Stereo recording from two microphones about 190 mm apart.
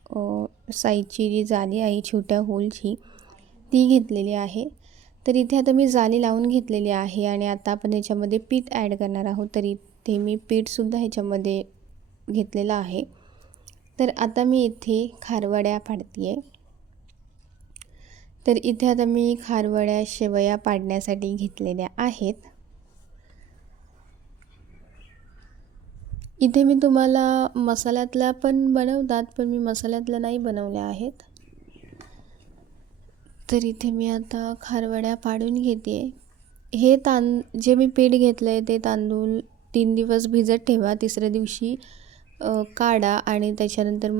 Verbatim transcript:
साईजची जी जाली आहे छोट्या होलची ती घेतलेली आहे। तर इथे आता मी जाली लावून घेतलेली आहे आणि आता आपण याच्यामध्ये पीठ ॲड करणार आहोत। तर इथे मी पीठसुद्धा ह्याच्यामध्ये घेतलेलं आहे। तर आता मी इथे खारवड्या पाडते आहे। तर इथे आता मी खारवड्या शेवया पाडण्यासाठी घेतलेल्या आहेत। इथे मी तुम्हाला मसाल्यातल्या पण बनवतात, पण मी मसाल्यातल्या नाही बनवल्या आहेत। तर इथे मी आता खारवड्या पाडून घेते। हे तां जे मी पीठ घेतलं आहे ते तांदूळ तीन दिवस भिजत ठेवा, तिसऱ्या दिवशी काढा आणि त्याच्यानंतर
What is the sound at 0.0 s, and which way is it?
A woman's voice, 35° right (ahead or behind).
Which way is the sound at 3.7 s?
40° right (ahead or behind).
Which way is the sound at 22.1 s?
45° right (ahead or behind).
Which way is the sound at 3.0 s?
25° right (ahead or behind).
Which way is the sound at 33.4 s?
45° right (ahead or behind).